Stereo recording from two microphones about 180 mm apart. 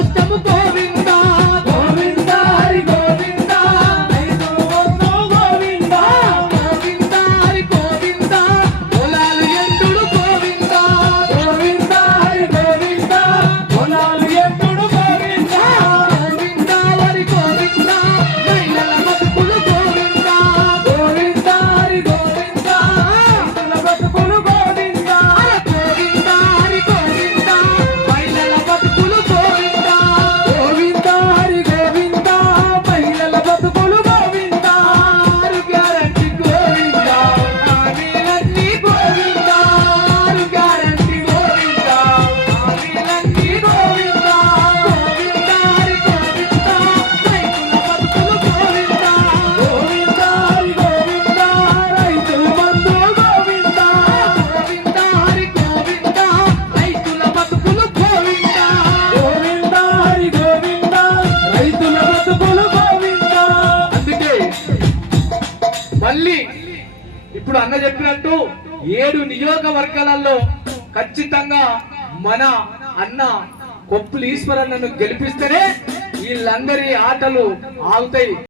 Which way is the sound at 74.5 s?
60° right (ahead or behind).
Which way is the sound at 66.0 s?
65° right (ahead or behind).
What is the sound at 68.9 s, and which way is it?
A man's voice, 65° right (ahead or behind).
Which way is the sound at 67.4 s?
65° right (ahead or behind).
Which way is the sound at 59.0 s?
65° right (ahead or behind).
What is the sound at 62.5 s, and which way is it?
Music, 65° right (ahead or behind).